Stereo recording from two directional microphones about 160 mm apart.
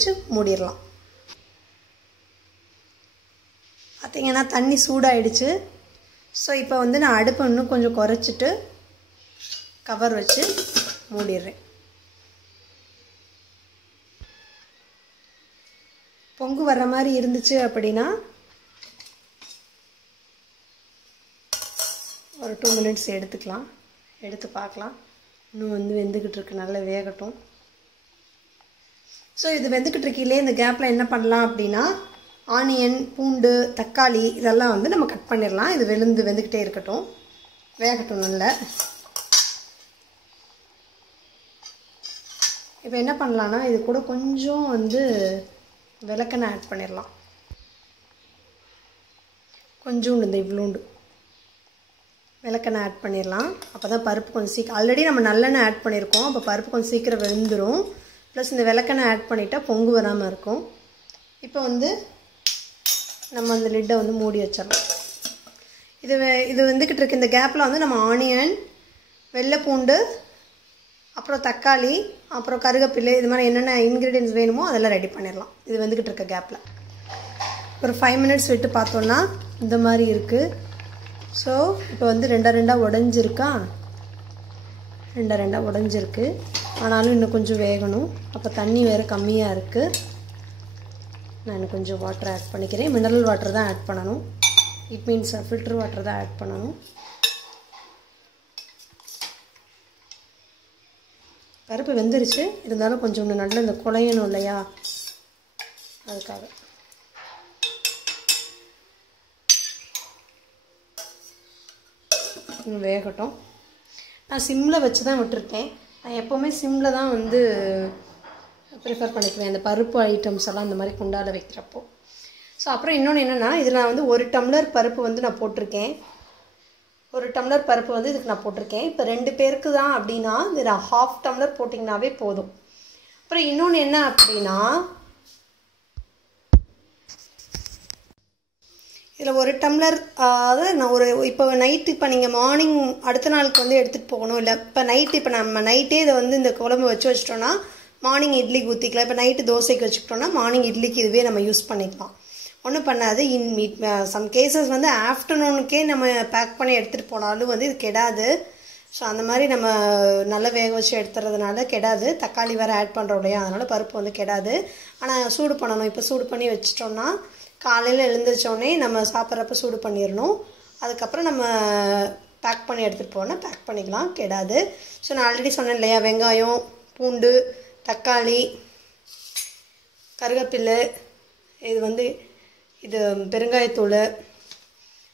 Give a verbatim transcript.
மூடிடலாம். பார்த்தீங்கன்னா தண்ணி சூடாயிடுச்சு. ஸோ இப்போ வந்து நான் அடுப்பை இன்னும் கொஞ்சம் குறைச்சிட்டு கவர் வச்சு மூடிடுறேன். பொங்கு வர்ற மாதிரி இருந்துச்சு அப்படின்னா ஒரு டூ மினிட்ஸ் எடுத்துக்கலாம். எடுத்து பார்க்கலாம். இன்னும் வந்து வெந்துக்கிட்டு இருக்கு, நல்லா வேகட்டும். ஸோ இது வெந்துக்கிட்டு இருக்கையிலே இந்த கேப்பில் என்ன பண்ணலாம் அப்படின்னா ஆனியன், பூண்டு, தக்காளி இதெல்லாம் வந்து நம்ம கட் பண்ணிடலாம். இது வெளுந்து வெந்துக்கிட்டே இருக்கட்டும், வேகட்டும் நல்லா. இப்போ என்ன பண்ணலான்னா இது கூட கொஞ்சம் வந்து விளக்கெண்ணெய் ஆட் பண்ணிடலாம். கொஞ்சோண்டு இந்த இவ்வளோண்டு விளக்கெண்ணெய் ஆட் பண்ணிடலாம். அப்போ தான் பருப்பு கொஞ்சம் சீக்கிரம், ஆல்ரெடி நம்ம நல்லெண்ணெய் ஆட் பண்ணியிருக்கோம், அப்போ பருப்பு கொஞ்சம் சீக்கிரம் வெந்துடும். ப்ளஸ் இந்த விளக்கெண்ணெய் ஆட் பண்ணிட்டா பொங்கு வராமல் இருக்கும். இப்போ வந்து நம்ம அந்த லிட்டை வந்து மூடி வச்சிடலாம். இது இது வந்துக்கிட்டு இருக்கு. இந்த கேப்பில் வந்து நம்ம ஆனியன், வெள்ளை பூண்டு, அப்புறம் தக்காளி, அப்புறம் கருவேப்பிலை, இது மாதிரி என்னென்ன இன்க்ரீடியன்ஸ் வேணுமோ அதெல்லாம் ரெடி பண்ணிடலாம். இது வந்துக்கிட்டு இருக்க கேப்பில் ஒரு ஃபைவ் மினிட்ஸ் விட்டு பார்த்தோன்னா இந்த மாதிரி இருக்குது. ஸோ இப்போ வந்து ரெண்டாக ரெண்டாக உடஞ்சிருக்கா, ரெண்டாக ரெண்டாக உடஞ்சிருக்கு. ஆனாலும் இன்னும் கொஞ்சம் வேகணும். அப்போ தண்ணி வேறு கம்மியாக இருக்குது. நான் இன்னும் கொஞ்சம் வாட்டர் ஆட் பண்ணிக்கிறேன். மினரல் வாட்டர் தான் ஆட் பண்ணணும். இட் மீன்ஸ் ஃபில்டர் வாட்டர் தான் ஆட் பண்ணணும். பருப்பு வெந்துருச்சு, இருந்தாலும் கொஞ்சம் ஒன்று நல்ல இந்த குழையணும் இல்லையா, அதுக்காக. இன்னும் வேகட்டும். நான் சிம்மில் வச்சு தான் விட்டுருக்கேன். நான் எப்போவுமே சிம்மில் தான் வந்து ப்ரிஃபர் பண்ணிக்குவேன் இந்த பருப்பு ஐட்டம்ஸ் எல்லாம் இந்த மாதிரி குண்டால வைக்கிறப்போ. ஸோ அப்புறம் இன்னொன்று என்னென்னா, இதில் நான் வந்து ஒரு டம்ளர் பருப்பு வந்து நான் போட்டிருக்கேன். ஒரு டம்ளர் பருப்பு வந்து இதுக்கு நான் போட்டிருக்கேன். இப்போ ரெண்டு பேருக்கு தான் அப்படின்னா இது நான் ஹாஃப் டம்ளர் போட்டிங்கனாவே போதும். அப்புறம் இன்னொன்று என்ன அப்படின்னா, இதில் ஒரு டம்ளர், அதாவது நான் ஒரு இப்போ நைட்டு, இப்போ நீங்கள் மார்னிங் அடுத்த நாளுக்கு வந்து எடுத்துகிட்டு போகணும். இல்லை இப்போ நைட்டு, இப்போ நம்ம நைட்டே இதை வந்து இந்த குழம்பு வச்சு வச்சிட்டோன்னா மார்னிங் இட்லிக்கு ஊற்றிக்கலாம். இப்போ நைட்டு தோசைக்கு வச்சுக்கிட்டோன்னா மார்னிங் இட்லிக்கு இதுவே நம்ம யூஸ் பண்ணிக்கலாம், ஒன்றும் பண்ணாது. இன் மீட் சம் கேசஸ் வந்து ஆஃப்டர்நூனுக்கே நம்ம பேக் பண்ணி எடுத்துகிட்டு போனாலும் வந்து இது கெடாது. ஸோ அந்த மாதிரி நம்ம நல்லா வேக வச்சு எடுத்துறதுனால கெடாது. தக்காளி வேறு ஆட் பண்ணுறோம் இல்லையா, அதனால் பருப்பு வந்து கெடாது. ஆனால் சூடு பண்ணணும். இப்போ சூடு பண்ணி வச்சிட்டோன்னா காலையில் எழுந்திரிச்சோடனே நம்ம சாப்பிட்றப்ப சூடு பண்ணிடணும். அதுக்கப்புறம் நம்ம பேக் பண்ணி எடுத்துகிட்டு போனால் பேக் பண்ணிக்கலாம், கெடாது. ஸோ நான் ஆல்ரெடி சொன்னேன் இல்லையா, வெங்காயம், பூண்டு, தக்காளி, கருவேப்பிலை, இது வந்து இது பெருங்காயத்தூள்,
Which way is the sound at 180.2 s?
15° right (ahead or behind).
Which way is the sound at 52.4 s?
15° right (ahead or behind).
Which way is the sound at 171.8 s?
Centre (ahead or behind).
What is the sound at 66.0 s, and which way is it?
A woman's voice, 15° right (ahead or behind).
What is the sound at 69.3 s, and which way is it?
Quack, 20° right (ahead or behind).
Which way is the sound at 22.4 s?
20° right (ahead or behind).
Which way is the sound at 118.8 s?
30° right (ahead or behind).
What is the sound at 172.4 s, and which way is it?
A woman's voice, 15° right (ahead or behind).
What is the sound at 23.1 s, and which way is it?
A woman's voice, 15° right (ahead or behind).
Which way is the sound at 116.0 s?
10° right (ahead or behind).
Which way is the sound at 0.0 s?
20° right (ahead or behind).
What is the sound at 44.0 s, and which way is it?
Speech, 35° right (ahead or behind).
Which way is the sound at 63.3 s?
15° right (ahead or behind).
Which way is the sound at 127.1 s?
15° right (ahead or behind).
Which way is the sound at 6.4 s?
15° right (ahead or behind).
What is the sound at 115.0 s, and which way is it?
A woman's voice, 15° right (ahead or behind).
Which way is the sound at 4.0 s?
20° right (ahead or behind).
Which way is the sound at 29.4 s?
20° right (ahead or behind).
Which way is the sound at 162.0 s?
15° right (ahead or behind).